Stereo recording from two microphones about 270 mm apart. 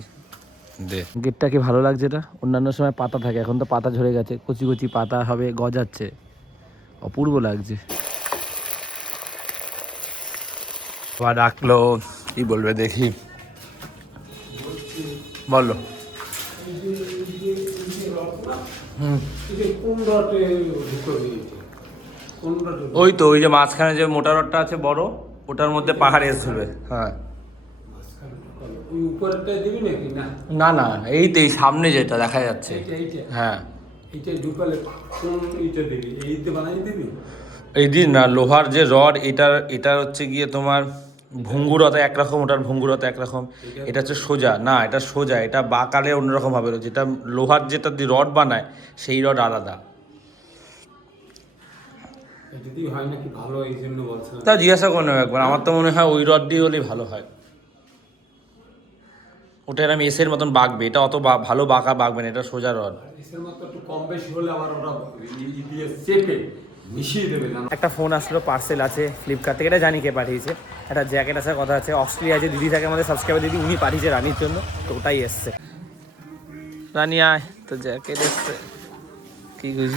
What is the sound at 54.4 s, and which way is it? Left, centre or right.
A man's voice, centre.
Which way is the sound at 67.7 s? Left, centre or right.
Centre.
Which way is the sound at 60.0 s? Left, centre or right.
Centre.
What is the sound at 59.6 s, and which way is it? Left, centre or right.
A man's voice, right.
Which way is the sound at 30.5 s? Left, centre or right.
Centre.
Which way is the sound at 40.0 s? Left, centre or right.
Centre.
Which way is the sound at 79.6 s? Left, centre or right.
Right.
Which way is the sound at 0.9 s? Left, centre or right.
Centre.